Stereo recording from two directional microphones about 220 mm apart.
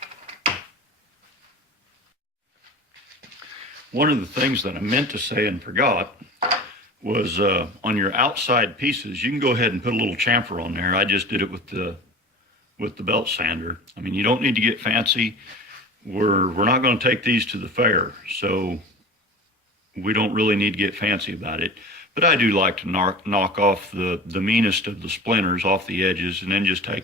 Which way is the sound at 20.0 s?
40° right (ahead or behind).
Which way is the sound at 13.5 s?
35° right (ahead or behind).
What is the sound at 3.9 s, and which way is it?
Speech, 45° right (ahead or behind).